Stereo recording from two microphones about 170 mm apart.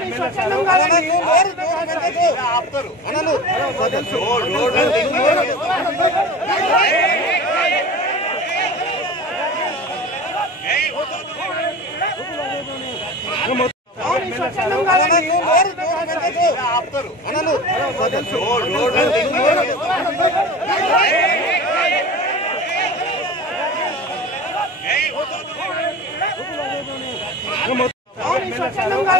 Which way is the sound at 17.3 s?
55° left (ahead or behind).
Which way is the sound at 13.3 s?
30° left (ahead or behind).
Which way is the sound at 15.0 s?
60° left (ahead or behind).